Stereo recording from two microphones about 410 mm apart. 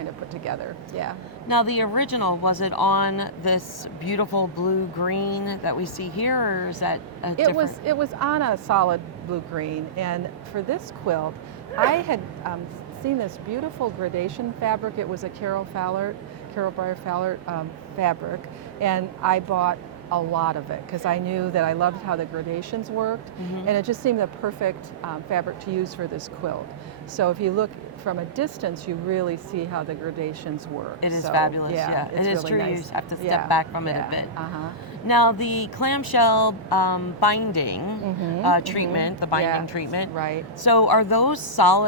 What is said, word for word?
of put together. Yeah. Now the original, was it on this beautiful blue green that we see here, or is that a it different? was it was on a solid blue green, and for this quilt I had um, seen this beautiful gradation fabric. It was a Carol Fallert, Carol Breyer Fallert um, fabric, and I bought a lot of it because I knew that I loved how the gradations worked, mm-hmm. and it just seemed the perfect um, fabric to use for this quilt. So if you look from a distance, you really see how the gradations work. It is so, fabulous, yeah. yeah. It's and it's really true, nice. You just have to step yeah. back from yeah. it a bit. Uh-huh. Now the clamshell um, binding mm-hmm. uh, treatment, mm-hmm. the binding yeah. treatment. Right. So are those solid?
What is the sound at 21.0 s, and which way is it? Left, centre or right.
Speech, right.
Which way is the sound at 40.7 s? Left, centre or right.
Left.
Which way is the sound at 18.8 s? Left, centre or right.
Right.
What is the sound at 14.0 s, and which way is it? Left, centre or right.
Speech, right.